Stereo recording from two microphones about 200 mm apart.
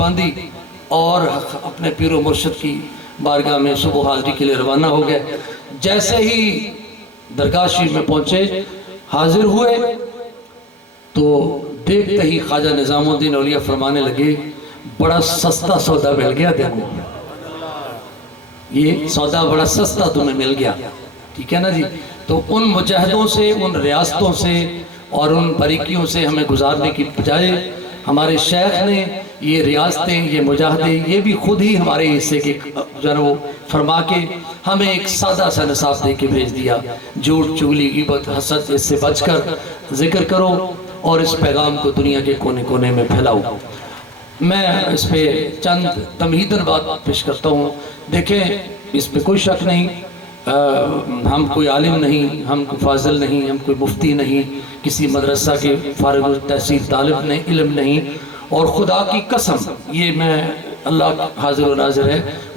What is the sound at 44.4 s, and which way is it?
Speech, 5° left (ahead or behind).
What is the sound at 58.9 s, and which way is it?
Speech, 5° left (ahead or behind).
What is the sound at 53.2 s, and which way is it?
Speech, 5° left (ahead or behind).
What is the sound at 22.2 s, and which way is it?
Speech, 30° left (ahead or behind).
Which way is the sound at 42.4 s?
35° left (ahead or behind).